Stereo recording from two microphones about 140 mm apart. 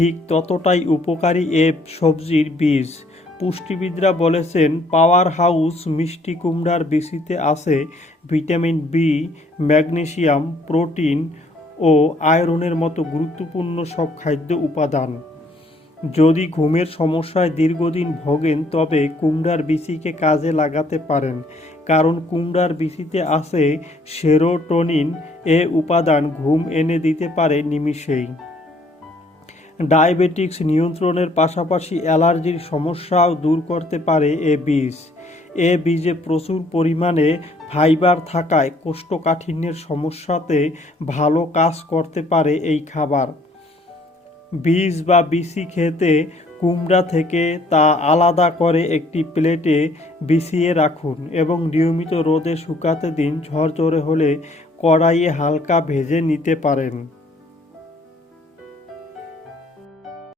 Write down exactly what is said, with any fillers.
ঠিক ততটাই উপকারী এ সবজির বীজ। পুষ্টিবিদরা বলেছেন পাওয়ার হাউস মিষ্টি কুমড়ার বীজে আছে ভিটামিন বি, ম্যাগনেসিয়াম, প্রোটিন ও আয়রনের মতো গুরুত্বপূর্ণ সব খাদ্য উপাদান। যদি ঘুমের সমস্যায় দীর্ঘদিন ভোগেন তবে কুমড়ার বীজকে কাজে লাগাতে পারেন, কারণ কুমড়ার বীজে আছে সেরোটোনিন। এ উপাদান ঘুম এনে দিতে পারে নিমিষেই। ডায়াবেটিক্স নিয়ন্ত্রণের পাশাপাশি অ্যালার্জির সমস্যাও দূর করতে পারে এ বীজ। এ বীজে প্রচুর পরিমাণে ফাইবার থাকায় কোষ্ঠকাঠিন্যের সমস্যাতে ভালো কাজ করতে পারে এই খাবার। বীজ বা বিচি খেতে কুমড়া থেকে তা আলাদা করে একটি প্লেটে বিছিয়ে রাখুন এবং নিয়মিত রোদে শুকাতে দিন। ঝরঝরে হলে কড়াইয়ে হালকা ভেজে নিতে পারেন।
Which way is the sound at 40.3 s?
55° left (ahead or behind).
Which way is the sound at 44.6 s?
50° left (ahead or behind).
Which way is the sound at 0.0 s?
55° left (ahead or behind).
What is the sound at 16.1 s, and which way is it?
Speech, 50° left (ahead or behind).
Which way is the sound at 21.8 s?
55° left (ahead or behind).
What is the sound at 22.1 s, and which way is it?
Speech, 40° left (ahead or behind).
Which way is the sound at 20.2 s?
50° left (ahead or behind).